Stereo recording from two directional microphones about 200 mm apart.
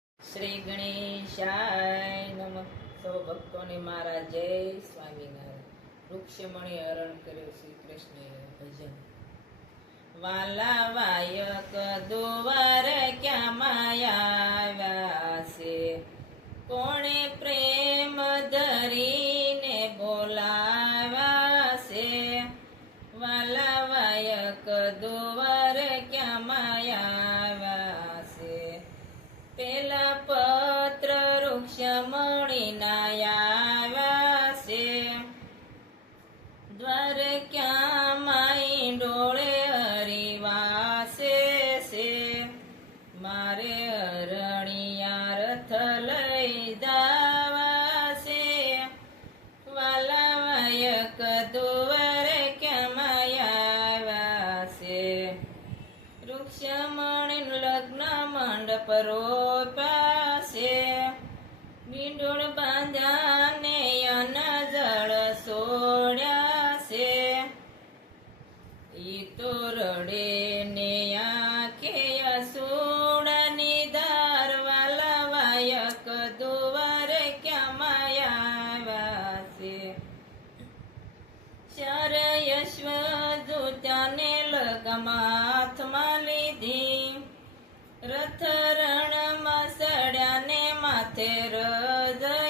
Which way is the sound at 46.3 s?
25° right (ahead or behind).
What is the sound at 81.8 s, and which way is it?
Female singing, 25° right (ahead or behind).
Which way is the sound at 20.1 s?
25° right (ahead or behind).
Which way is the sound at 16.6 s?
30° right (ahead or behind).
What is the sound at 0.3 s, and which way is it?
Music, 25° right (ahead or behind).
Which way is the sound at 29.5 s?
25° right (ahead or behind).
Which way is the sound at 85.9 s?
25° right (ahead or behind).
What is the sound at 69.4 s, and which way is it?
Mantra, 25° right (ahead or behind).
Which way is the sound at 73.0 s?
25° right (ahead or behind).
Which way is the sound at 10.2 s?
25° right (ahead or behind).